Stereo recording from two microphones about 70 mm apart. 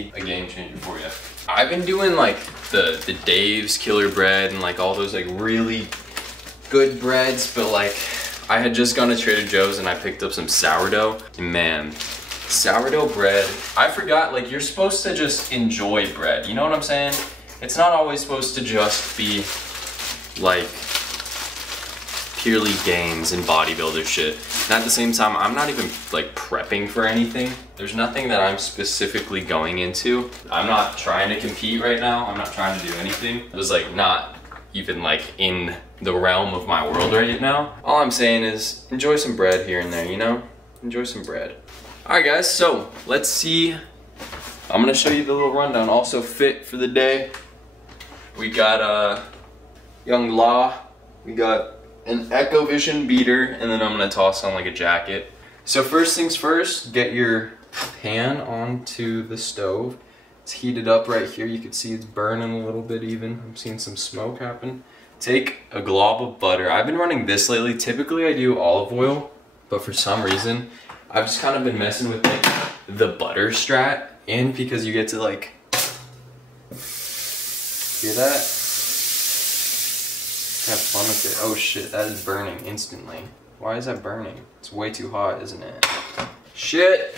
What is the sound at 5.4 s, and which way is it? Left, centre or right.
Speech, centre.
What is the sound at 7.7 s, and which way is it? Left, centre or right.
Speech, centre.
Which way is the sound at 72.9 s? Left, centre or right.
Left.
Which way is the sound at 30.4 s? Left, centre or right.
Centre.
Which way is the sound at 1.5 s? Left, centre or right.
Centre.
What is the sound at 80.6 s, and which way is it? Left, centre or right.
Speech, centre.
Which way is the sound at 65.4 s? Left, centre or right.
Centre.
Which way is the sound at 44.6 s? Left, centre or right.
Left.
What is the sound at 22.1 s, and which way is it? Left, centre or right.
Speech, centre.